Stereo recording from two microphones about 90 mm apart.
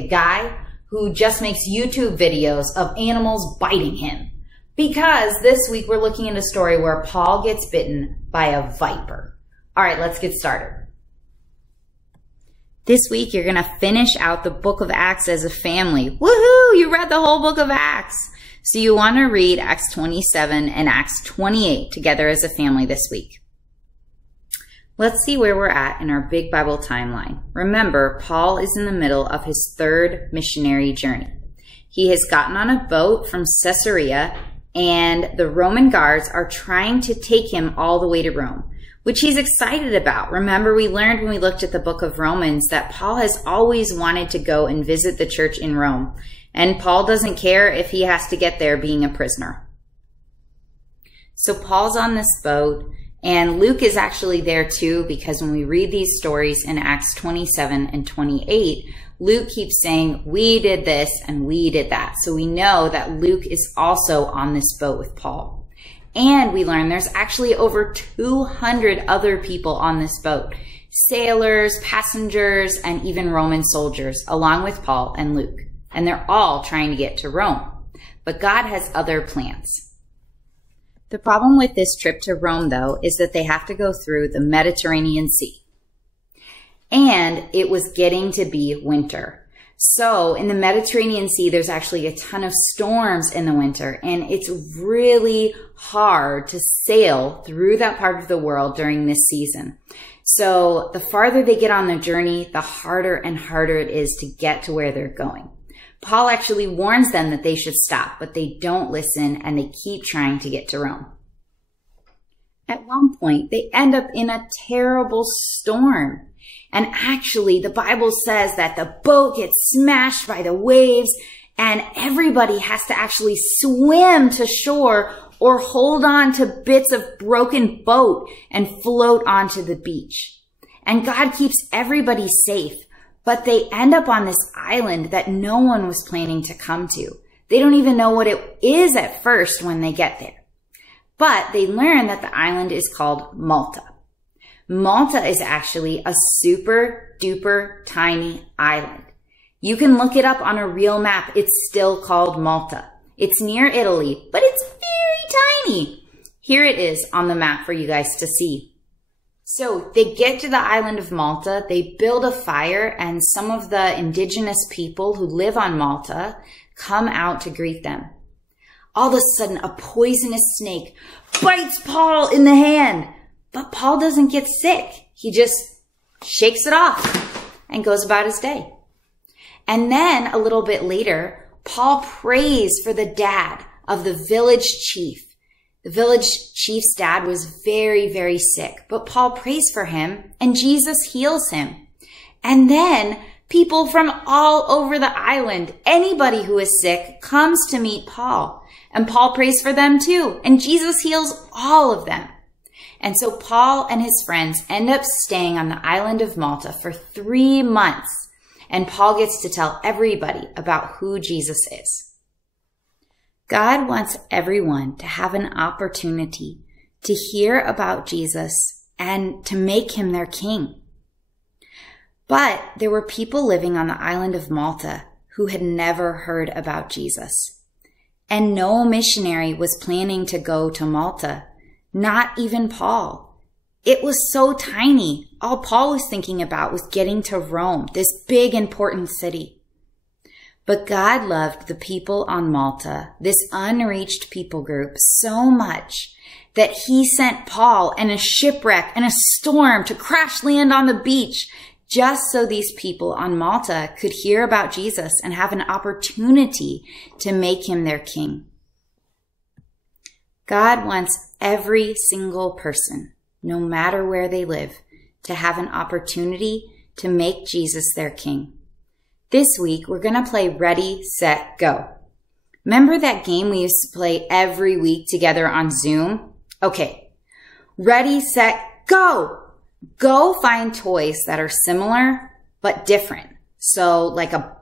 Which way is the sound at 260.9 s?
Centre (ahead or behind).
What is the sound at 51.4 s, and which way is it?
A woman's voice, 10° right (ahead or behind).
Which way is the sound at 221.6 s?
Centre (ahead or behind).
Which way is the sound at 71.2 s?
15° right (ahead or behind).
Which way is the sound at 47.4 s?
10° left (ahead or behind).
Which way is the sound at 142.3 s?
20° left (ahead or behind).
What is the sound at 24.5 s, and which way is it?
A woman's voice, 10° left (ahead or behind).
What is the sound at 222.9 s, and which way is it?
A woman's voice, centre (ahead or behind).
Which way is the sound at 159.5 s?
5° right (ahead or behind).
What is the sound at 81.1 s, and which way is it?
Speech, 5° left (ahead or behind).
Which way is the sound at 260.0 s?
Centre (ahead or behind).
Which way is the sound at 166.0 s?
5° right (ahead or behind).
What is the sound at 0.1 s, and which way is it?
A woman's voice, 15° left (ahead or behind).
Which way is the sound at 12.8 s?
5° left (ahead or behind).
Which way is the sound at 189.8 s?
5° right (ahead or behind).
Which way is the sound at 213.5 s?
Centre (ahead or behind).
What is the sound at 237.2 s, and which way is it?
A woman's voice, centre (ahead or behind).